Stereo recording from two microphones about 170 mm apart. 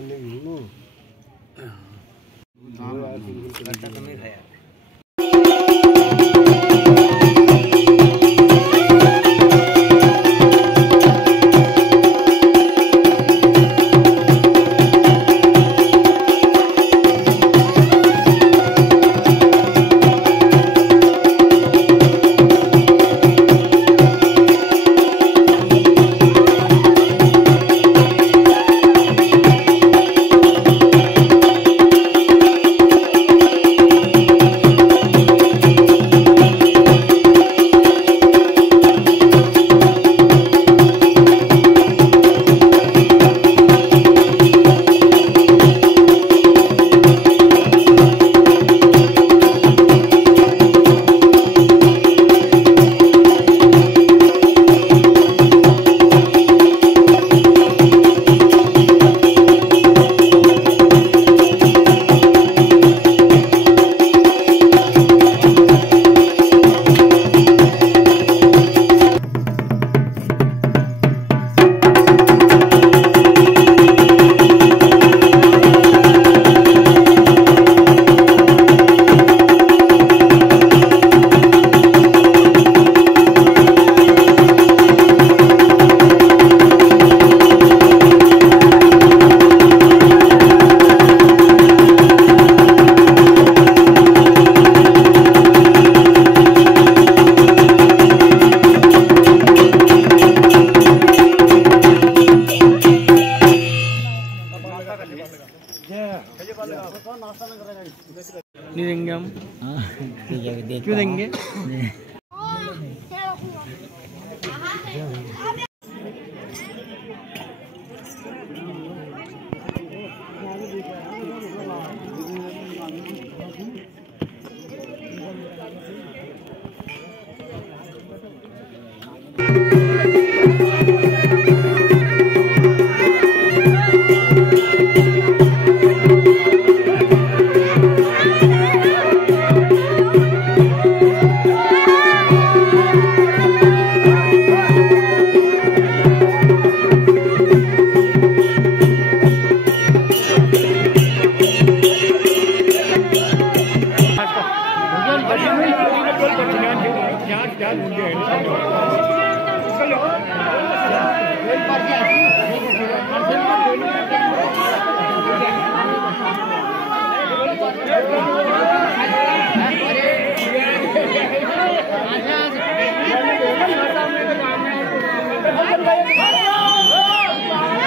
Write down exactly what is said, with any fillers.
नहीं देंगे हम। क्यों देंगे?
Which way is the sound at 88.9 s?
15° right (ahead or behind).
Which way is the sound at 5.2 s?
20° right (ahead or behind).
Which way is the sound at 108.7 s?
10° right (ahead or behind).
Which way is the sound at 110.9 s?
20° right (ahead or behind).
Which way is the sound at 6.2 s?
20° right (ahead or behind).